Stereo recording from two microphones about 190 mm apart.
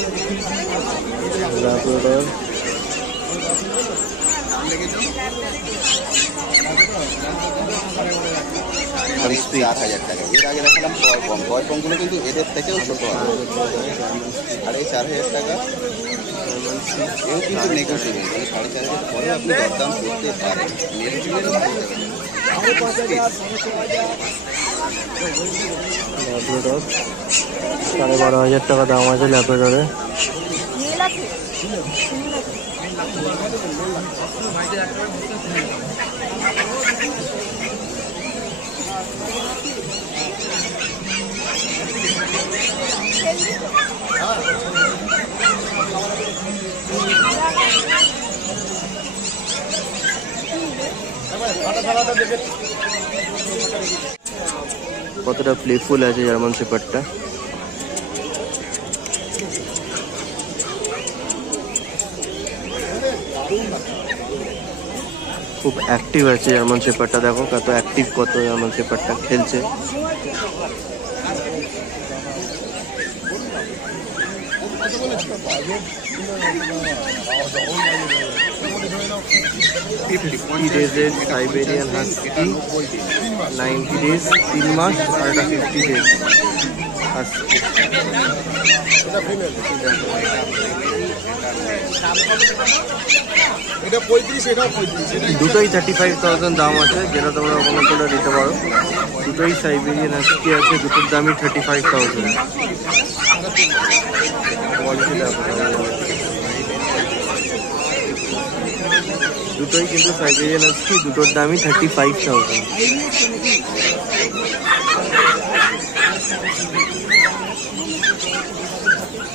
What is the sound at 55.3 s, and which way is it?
Speech, 20° right (ahead or behind).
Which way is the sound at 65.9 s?
25° right (ahead or behind).